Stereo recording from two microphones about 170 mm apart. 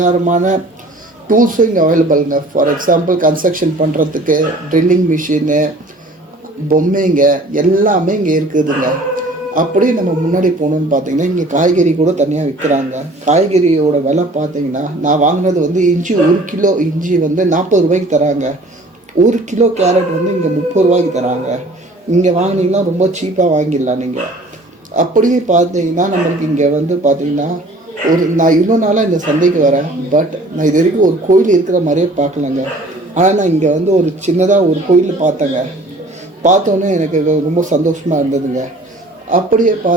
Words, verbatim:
ஏராளமான டூல்ஸும் இங்கே அவைலபிளுங்க. For example construction பண்ணுறதுக்கு ட்ரில்லிங் மிஷினு, பொம்மைங்க எல்லாமே இங்கே இருக்குதுங்க. அப்படியே நம்ம முன்னாடி போகணுன்னு பார்த்தீங்கன்னா இங்கே காய்கறி கூட தனியாக விற்கிறாங்க. காய்கறியோட விலை பார்த்தீங்கன்னா நான் வாங்கினது வந்து இஞ்சி ஒரு கிலோ இஞ்சி வந்து நாற்பது ரூபாய்க்கு தராங்க. ஒரு கிலோ கேரட் வந்து இங்கே முப்பது ரூபாய்க்கு தராங்க. இங்கே வாங்கினீங்கன்னா ரொம்ப சீப்பாக வாங்கிடலாம் நீங்கள். அப்படியே பார்த்தீங்கன்னா நம்மளுக்கு இங்கே வந்து பார்த்தீங்கன்னா ஒரு நான் இவ்வளோ நாளாக இந்த சந்தைக்கு வரேன், பட் நான் இது வரைக்கும் ஒரு கோயில் இருக்கிற மாதிரியே பார்க்கலங்க. ஆனால் நான் இங்கே வந்து ஒரு சின்னதாக ஒரு கோயில் பார்த்தேங்க. பார்த்தோன்னே எனக்கு ரொம்ப சந்தோஷமாக இருந்ததுங்க. அப்படியே பா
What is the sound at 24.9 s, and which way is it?
Speech, 50° right (ahead or behind).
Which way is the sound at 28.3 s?
50° right (ahead or behind).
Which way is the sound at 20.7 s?
45° right (ahead or behind).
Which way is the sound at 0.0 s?
45° right (ahead or behind).